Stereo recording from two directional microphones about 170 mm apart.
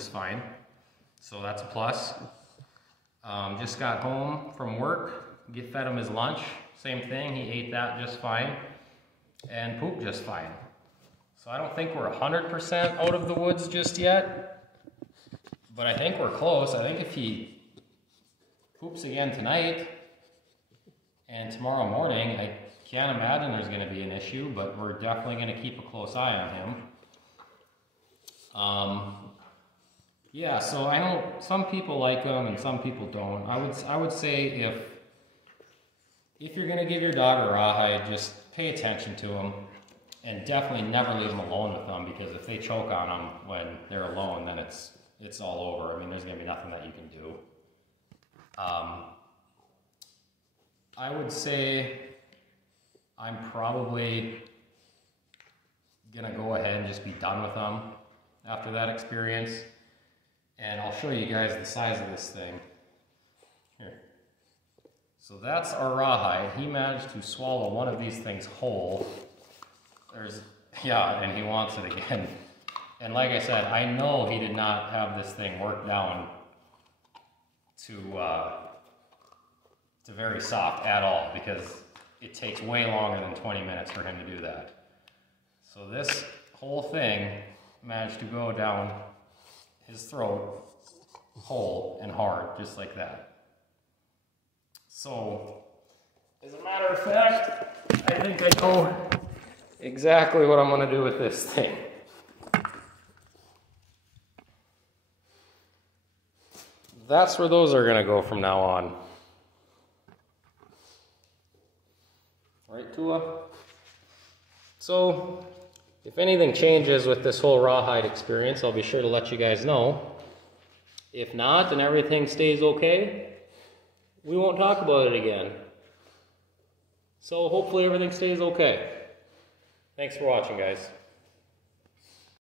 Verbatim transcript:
fine, so that's a plus. Um, just got home from work, get fed him his lunch, same thing, he ate that just fine, and pooped just fine. So I don't think we're one hundred percent out of the woods just yet, but I think we're close. I think if he poops again tonight and tomorrow morning, I can't imagine there's going to be an issue, but we're definitely going to keep a close eye on him. Um, yeah, so I know some people like them and some people don't. I would I would say if if you're going to give your dog a rawhide, just pay attention to them and definitely never leave them alone with them, because if they choke on them when they're alone, then it's it's all over. I mean, there's going to be nothing that you can do. Um, I would say I'm probably going to go ahead and just be done with them after that experience. And I'll show you guys the size of this thing. Here. So that's our rawhide. He managed to swallow one of these things whole. There's, yeah, and he wants it again. And like I said, I know he did not have this thing worked down to, uh, to very soft at all, because it takes way longer than twenty minutes for him to do that. So this whole thing managed to go down his throat whole and hard, just like that. So, as a matter of fact, I think I know exactly what I'm going to do with this thing. That's where those are going to go from now on. Right, Tula? So, if anything changes with this whole rawhide experience, I'll be sure to let you guys know. If not, and everything stays okay, we won't talk about it again. So hopefully everything stays okay. Thanks for watching, guys.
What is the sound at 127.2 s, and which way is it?
Speech, 45° right (ahead or behind).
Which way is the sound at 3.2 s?
5° left (ahead or behind).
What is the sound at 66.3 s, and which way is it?
A man's voice, 25° left (ahead or behind).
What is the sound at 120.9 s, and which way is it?
Speech, 40° right (ahead or behind).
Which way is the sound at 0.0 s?
5° left (ahead or behind).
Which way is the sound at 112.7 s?
30° right (ahead or behind).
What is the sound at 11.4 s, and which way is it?
Speech, 5° left (ahead or behind).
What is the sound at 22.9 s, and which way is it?
A man's voice, 30° left (ahead or behind).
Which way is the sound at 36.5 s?
35° left (ahead or behind).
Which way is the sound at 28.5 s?
30° left (ahead or behind).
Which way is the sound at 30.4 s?
30° left (ahead or behind).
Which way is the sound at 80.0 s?
20° left (ahead or behind).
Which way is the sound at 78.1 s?
10° left (ahead or behind).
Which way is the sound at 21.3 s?
35° left (ahead or behind).